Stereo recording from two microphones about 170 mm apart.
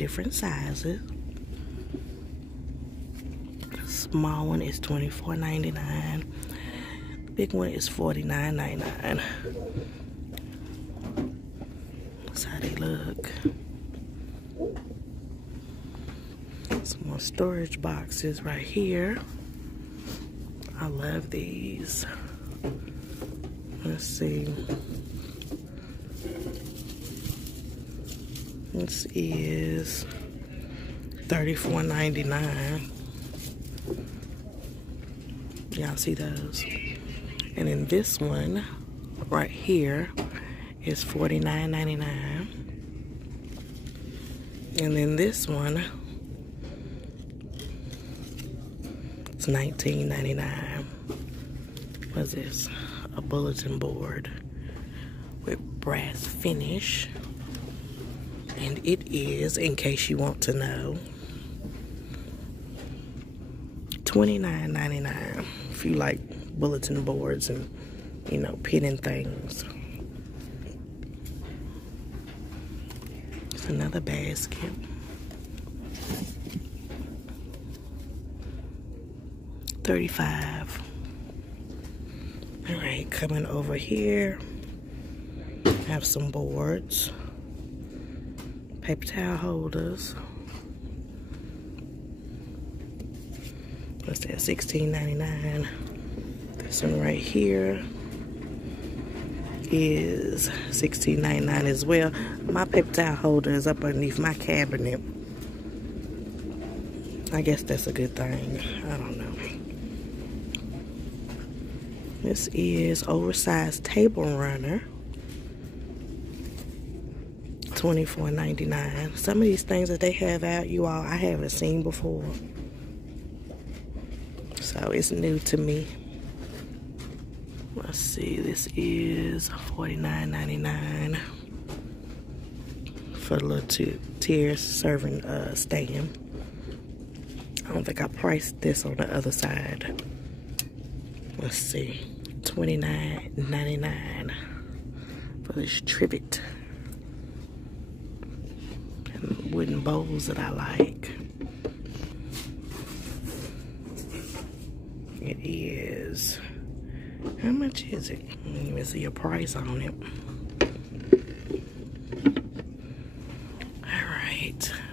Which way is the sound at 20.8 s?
10° right (ahead or behind).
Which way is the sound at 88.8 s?
10° right (ahead or behind).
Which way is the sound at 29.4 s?
Centre (ahead or behind).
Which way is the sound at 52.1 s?
10° right (ahead or behind).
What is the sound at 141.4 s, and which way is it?
Speech, centre (ahead or behind).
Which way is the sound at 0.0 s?
Centre (ahead or behind).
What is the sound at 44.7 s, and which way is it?
Speech, 5° left (ahead or behind).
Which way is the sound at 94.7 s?
10° right (ahead or behind).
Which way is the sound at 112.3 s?
5° right (ahead or behind).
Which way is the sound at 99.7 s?
5° right (ahead or behind).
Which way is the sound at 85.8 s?
5° right (ahead or behind).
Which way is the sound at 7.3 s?
Centre (ahead or behind).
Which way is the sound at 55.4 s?
10° left (ahead or behind).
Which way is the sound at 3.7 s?
5° right (ahead or behind).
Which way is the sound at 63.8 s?
15° left (ahead or behind).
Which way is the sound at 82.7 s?
10° right (ahead or behind).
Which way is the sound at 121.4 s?
15° right (ahead or behind).